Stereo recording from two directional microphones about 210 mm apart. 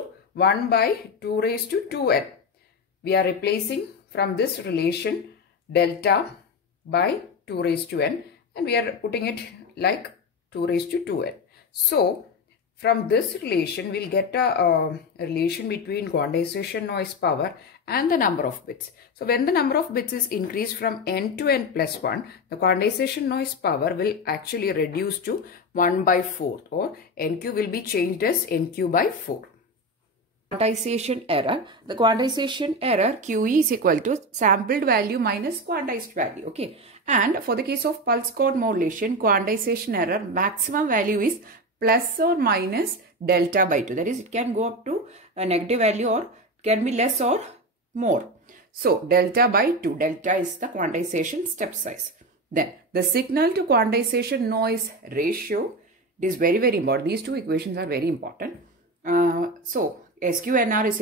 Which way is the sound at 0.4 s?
50° left (ahead or behind).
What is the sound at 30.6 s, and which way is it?
A woman's voice, 30° right (ahead or behind).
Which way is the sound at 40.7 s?
40° right (ahead or behind).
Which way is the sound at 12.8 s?
50° left (ahead or behind).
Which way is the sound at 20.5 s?
45° left (ahead or behind).